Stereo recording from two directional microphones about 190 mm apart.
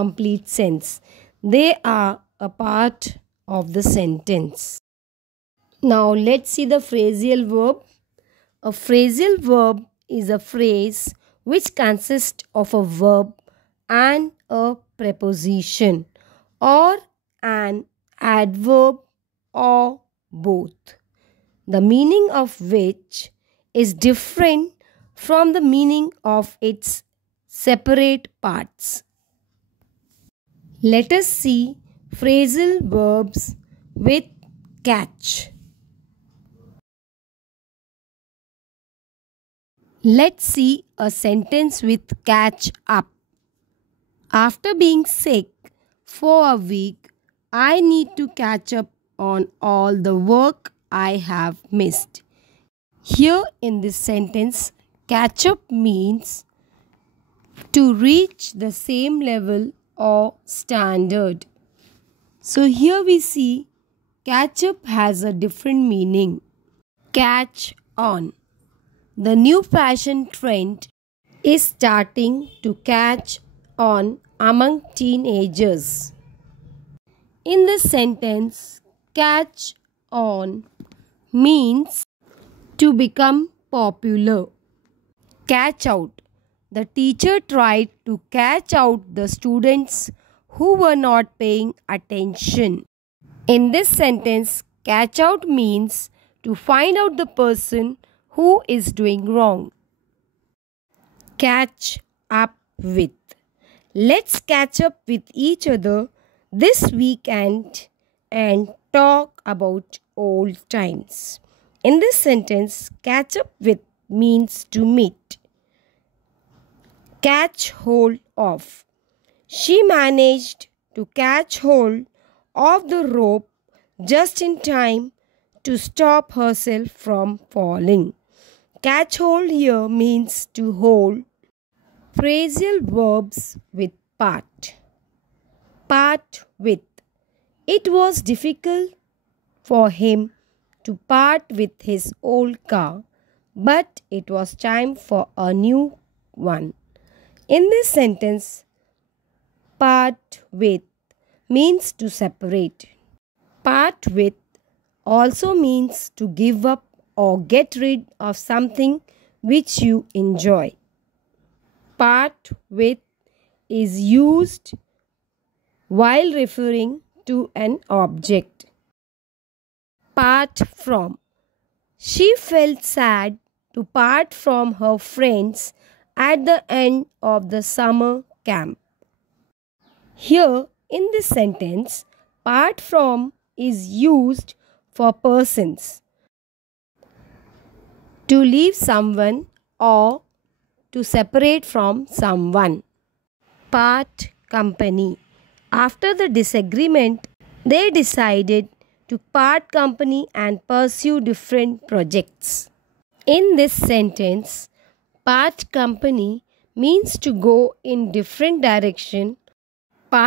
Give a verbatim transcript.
complete sense. They are a part of the sentence. Now let's see the phrasal verb. A phrasal verb is a phrase which consists of a verb and a preposition, or an adverb, or both, the meaning of which is different from the meaning of its separate parts. Let us see phrasal verbs with catch. Let's see a sentence with catch up. After being sick for a week, I need to catch up on all the work I have missed. Here in this sentence, catch up means to reach the same level or standard. So here we see catch up has a different meaning. Catch on. The new fashion trend is starting to catch on among teenagers. In this sentence, catch on means to become popular. Catch out. The teacher tried to catch out the students who were not paying attention. In this sentence, catch out means to find out the person who is doing wrong. Catch up with. Let's catch up with each other this weekend and talk about old times. In this sentence, catch up with means to meet. Catch hold of. She managed to catch hold of the rope just in time to stop herself from falling. Catch hold here means to hold. Phrasal verbs with part. Part with. It was difficult for him to part with his old car, but it was time for a new one. In this sentence, part with means to separate. Part with also means to give up or get rid of something which you enjoy. Part with is used while referring to an object. Part from. She felt sad to part from her friends at the end of the summer camp. Here in this sentence, part from is used for persons. To leave someone or to separate from someone. Part company. After the disagreement, they decided to part company and pursue different projects. In this sentence, part company means to go in different direction. Part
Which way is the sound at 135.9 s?
45° right (ahead or behind).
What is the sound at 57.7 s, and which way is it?
A woman's voice, 50° right (ahead or behind).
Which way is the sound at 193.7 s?
55° right (ahead or behind).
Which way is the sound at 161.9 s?
35° right (ahead or behind).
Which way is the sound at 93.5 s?
30° right (ahead or behind).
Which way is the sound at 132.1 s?
45° right (ahead or behind).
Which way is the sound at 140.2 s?
40° right (ahead or behind).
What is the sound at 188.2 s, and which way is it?
A woman's voice, 45° right (ahead or behind).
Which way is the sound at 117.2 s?
60° right (ahead or behind).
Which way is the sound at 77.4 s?
25° right (ahead or behind).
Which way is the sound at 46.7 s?
55° right (ahead or behind).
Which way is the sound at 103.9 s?
55° right (ahead or behind).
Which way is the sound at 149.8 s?
40° right (ahead or behind).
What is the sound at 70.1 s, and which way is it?
A woman's voice, 40° right (ahead or behind).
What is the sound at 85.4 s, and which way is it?
A woman's voice, 45° right (ahead or behind).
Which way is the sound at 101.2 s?
55° right (ahead or behind).